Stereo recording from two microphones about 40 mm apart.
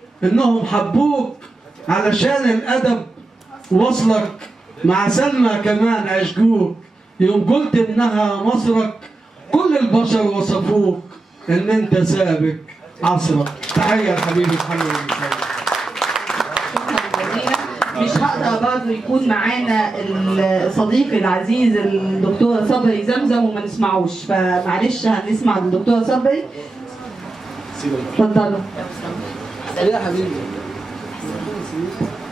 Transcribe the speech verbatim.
انهم حبوك علشان الادب وصلك، مع سلمى كمان عشقوك، يوم قلت انها مصرك كل البشر وصفوك ان انت سابق عصرك. تحيه لحبيبي محمد المساوي. مش هقدر برضه يكون معانا الصديق العزيز الدكتور صبري زمزم وما نسمعوش، فمعلش هنسمع الدكتور صبري. اتفضلوا. يا حبيبي.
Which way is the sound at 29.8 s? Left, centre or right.
Centre.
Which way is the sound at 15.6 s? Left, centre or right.
Centre.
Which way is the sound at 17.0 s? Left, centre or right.
Centre.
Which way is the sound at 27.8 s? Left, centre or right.
Centre.